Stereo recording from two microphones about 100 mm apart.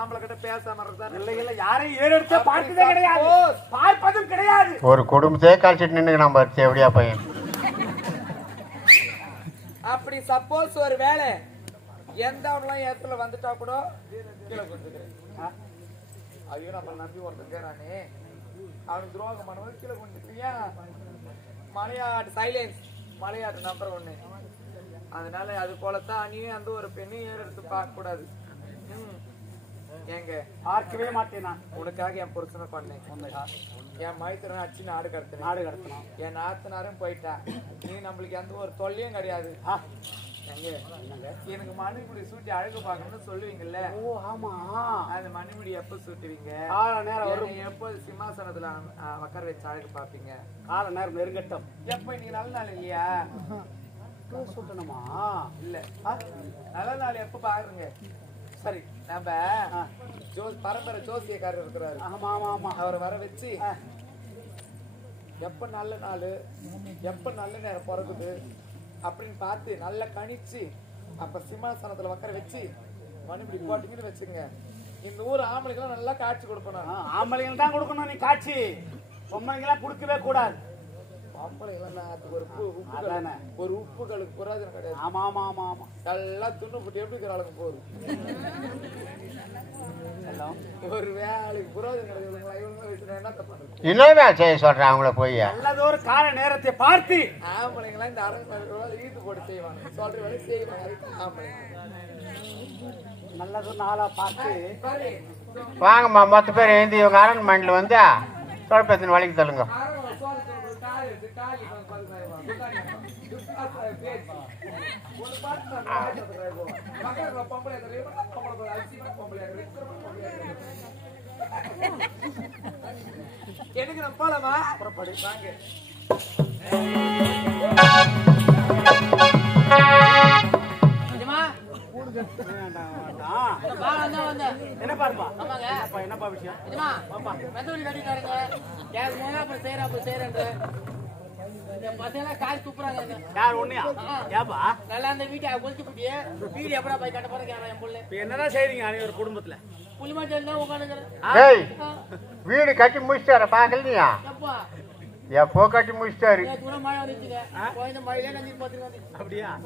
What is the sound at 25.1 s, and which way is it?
Speech, 30° left (ahead or behind).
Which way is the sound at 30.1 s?
35° left (ahead or behind).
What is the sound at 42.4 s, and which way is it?
Speech, 40° left (ahead or behind).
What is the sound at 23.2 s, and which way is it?
Speech, 35° left (ahead or behind).